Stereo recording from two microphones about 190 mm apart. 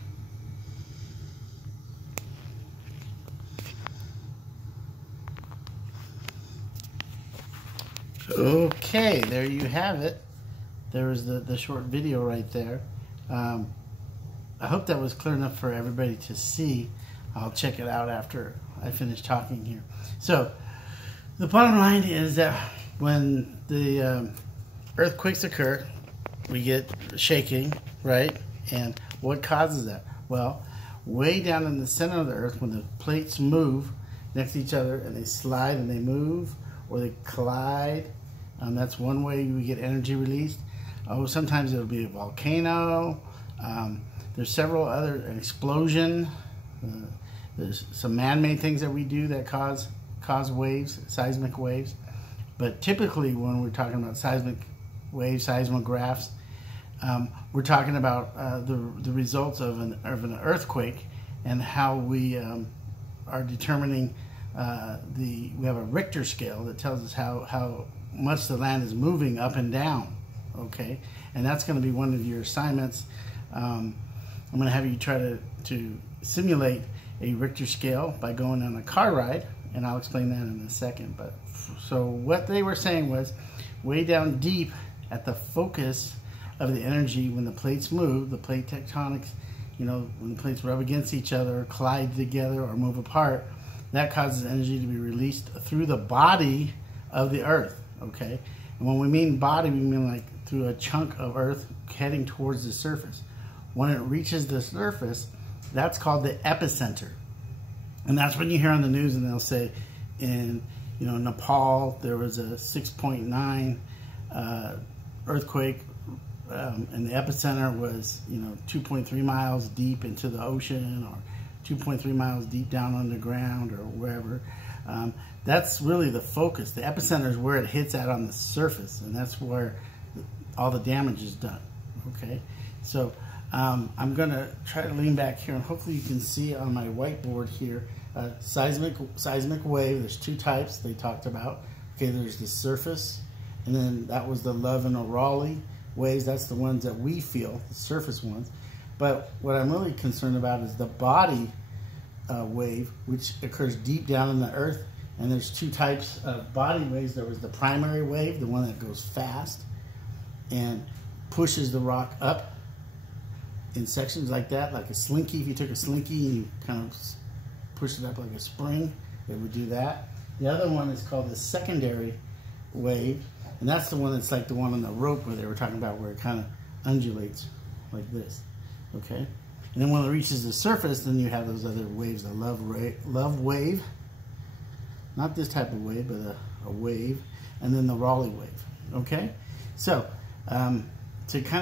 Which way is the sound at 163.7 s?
20° right (ahead or behind).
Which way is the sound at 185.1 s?
20° right (ahead or behind).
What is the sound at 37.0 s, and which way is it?
Speech, 15° right (ahead or behind).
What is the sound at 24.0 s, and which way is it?
Speech, 5° right (ahead or behind).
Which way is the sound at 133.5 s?
10° right (ahead or behind).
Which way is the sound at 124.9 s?
10° right (ahead or behind).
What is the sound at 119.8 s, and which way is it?
Speech, 10° right (ahead or behind).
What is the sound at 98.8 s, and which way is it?
Speech, 5° right (ahead or behind).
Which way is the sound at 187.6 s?
20° right (ahead or behind).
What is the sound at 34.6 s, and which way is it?
Speech, 15° right (ahead or behind).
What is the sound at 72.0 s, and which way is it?
Speech, 5° right (ahead or behind).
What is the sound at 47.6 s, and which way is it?
Speech, 5° right (ahead or behind).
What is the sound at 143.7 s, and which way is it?
Speech, 20° right (ahead or behind).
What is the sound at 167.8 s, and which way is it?
Speech, 20° right (ahead or behind).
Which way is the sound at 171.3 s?
20° right (ahead or behind).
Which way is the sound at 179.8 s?
10° right (ahead or behind).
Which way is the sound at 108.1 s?
5° right (ahead or behind).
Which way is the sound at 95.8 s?
5° right (ahead or behind).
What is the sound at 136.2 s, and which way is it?
Speech, 20° right (ahead or behind).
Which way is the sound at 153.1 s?
20° right (ahead or behind).